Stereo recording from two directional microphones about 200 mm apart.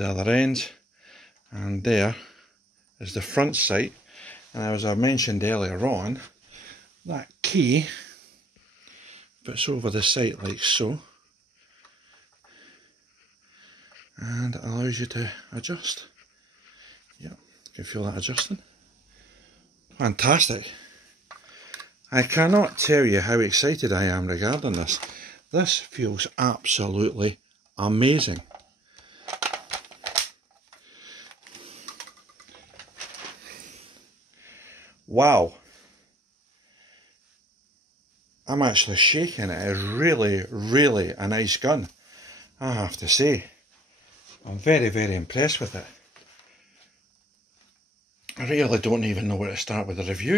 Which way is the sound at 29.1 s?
25° right (ahead or behind).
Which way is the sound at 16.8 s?
20° right (ahead or behind).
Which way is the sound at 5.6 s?
Centre (ahead or behind).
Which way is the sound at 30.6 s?
20° right (ahead or behind).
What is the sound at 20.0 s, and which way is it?
Speech, 50° right (ahead or behind).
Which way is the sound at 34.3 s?
10° right (ahead or behind).